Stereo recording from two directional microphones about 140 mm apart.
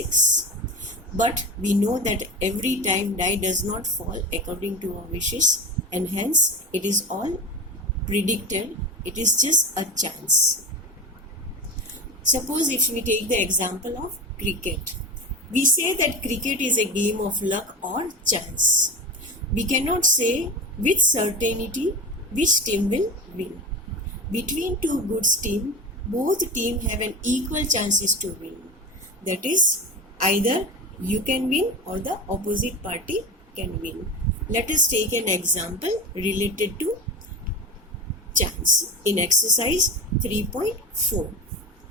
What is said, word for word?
six. But we know that every time die does not fall according to our wishes, and hence it is all predicted. It is just a chance. Suppose if we take the example of cricket. We say that cricket is a game of luck or chance. We cannot say with certainty which team will win. Between two good teams, both teams have an equal chances to win. That is, either you can win or the opposite party can win. Let us take an example related to chance in exercise three point four.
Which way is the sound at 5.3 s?
65° right (ahead or behind).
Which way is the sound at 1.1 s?
60° right (ahead or behind).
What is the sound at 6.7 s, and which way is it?
A woman's voice, 60° right (ahead or behind).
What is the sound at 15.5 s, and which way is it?
A woman's voice, 70° right (ahead or behind).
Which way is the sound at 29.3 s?
70° right (ahead or behind).